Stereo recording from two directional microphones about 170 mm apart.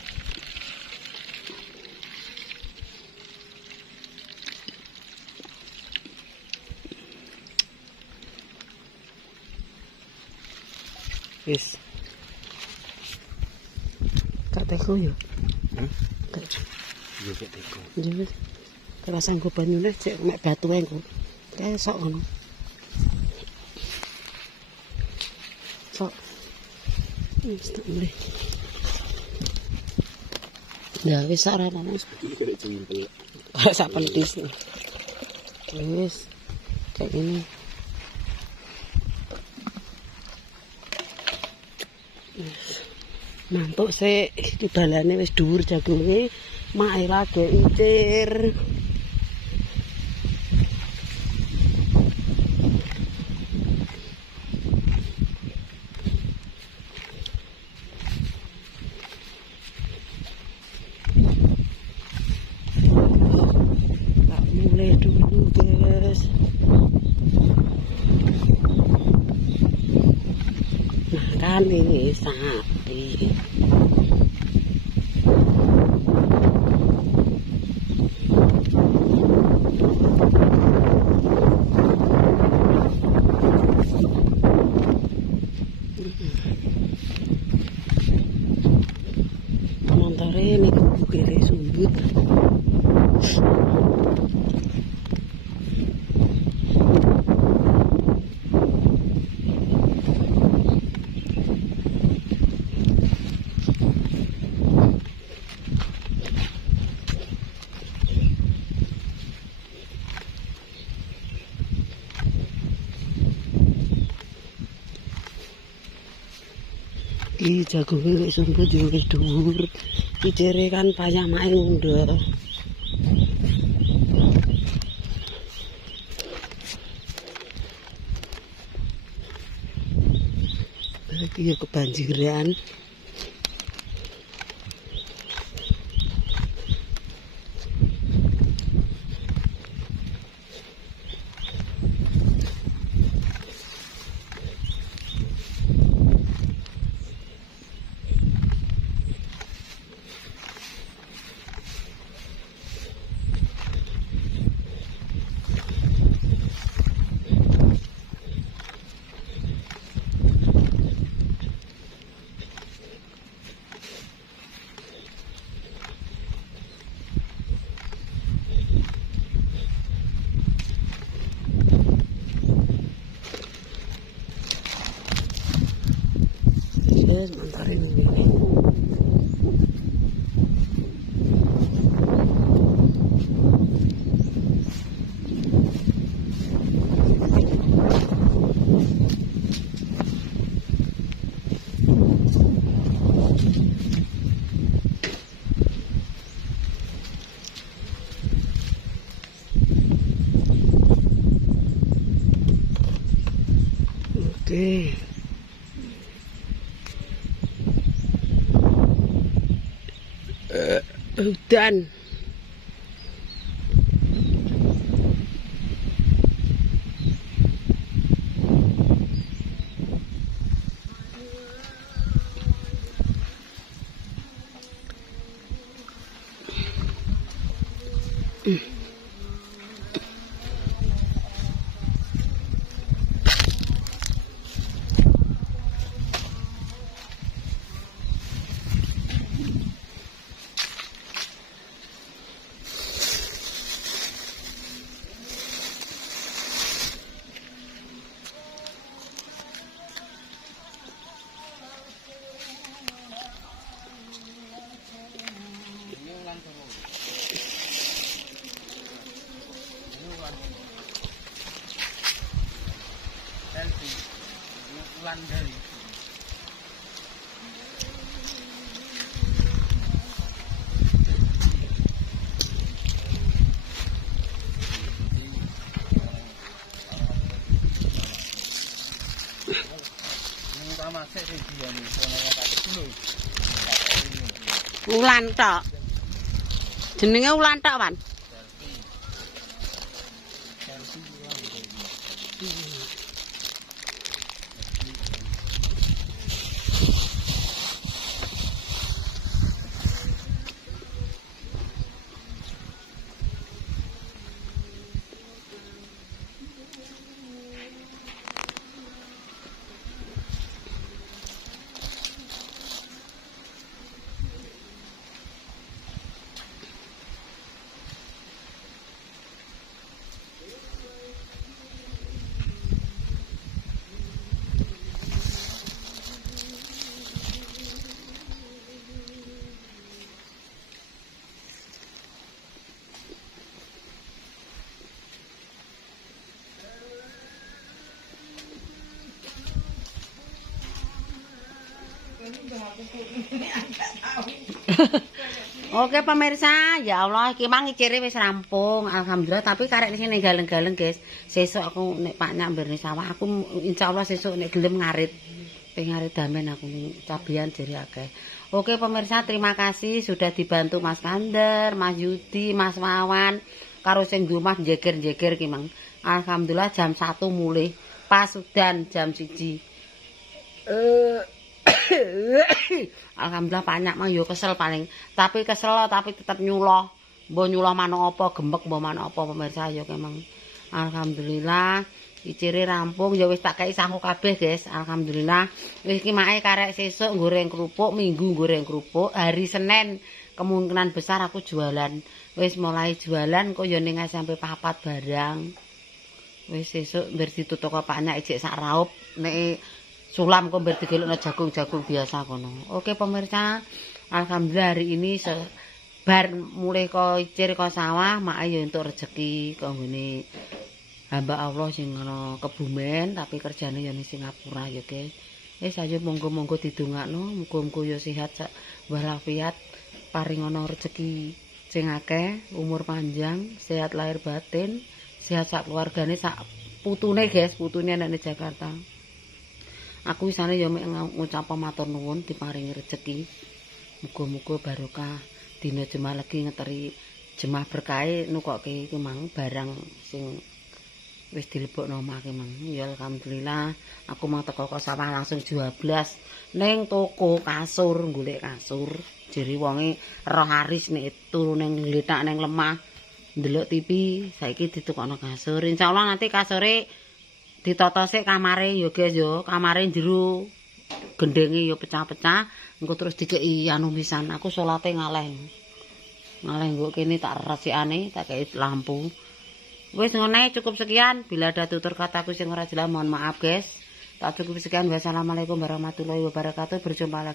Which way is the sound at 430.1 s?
10° left (ahead or behind).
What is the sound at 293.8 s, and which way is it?
Crumpling, 5° left (ahead or behind).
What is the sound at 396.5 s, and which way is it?
Speech, 10° left (ahead or behind).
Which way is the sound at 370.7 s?
15° left (ahead or behind).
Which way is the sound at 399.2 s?
10° right (ahead or behind).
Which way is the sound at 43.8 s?
10° left (ahead or behind).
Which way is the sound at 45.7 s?
20° left (ahead or behind).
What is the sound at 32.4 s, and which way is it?
Speech, 30° right (ahead or behind).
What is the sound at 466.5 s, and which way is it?
Speech, centre (ahead or behind).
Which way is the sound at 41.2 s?
10° right (ahead or behind).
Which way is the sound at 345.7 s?
10° left (ahead or behind).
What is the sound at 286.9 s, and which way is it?
Speech, 5° left (ahead or behind).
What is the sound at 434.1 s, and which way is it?
Speech, 10° left (ahead or behind).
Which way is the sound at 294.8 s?
Centre (ahead or behind).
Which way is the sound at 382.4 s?
10° left (ahead or behind).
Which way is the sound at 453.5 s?
10° left (ahead or behind).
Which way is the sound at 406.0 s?
10° left (ahead or behind).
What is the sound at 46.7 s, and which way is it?
Speech, 30° left (ahead or behind).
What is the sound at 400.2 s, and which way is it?
Speech, 10° left (ahead or behind).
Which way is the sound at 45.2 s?
40° left (ahead or behind).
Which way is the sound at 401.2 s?
5° right (ahead or behind).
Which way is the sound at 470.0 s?
10° left (ahead or behind).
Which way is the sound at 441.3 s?
10° left (ahead or behind).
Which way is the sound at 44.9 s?
20° left (ahead or behind).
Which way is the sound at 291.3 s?
35° right (ahead or behind).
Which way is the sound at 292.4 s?
35° right (ahead or behind).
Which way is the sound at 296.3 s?
35° right (ahead or behind).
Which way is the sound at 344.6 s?
Centre (ahead or behind).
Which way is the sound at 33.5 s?
35° right (ahead or behind).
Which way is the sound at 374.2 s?
Centre (ahead or behind).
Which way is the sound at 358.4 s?
10° left (ahead or behind).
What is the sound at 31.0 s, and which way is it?
Speech, 55° right (ahead or behind).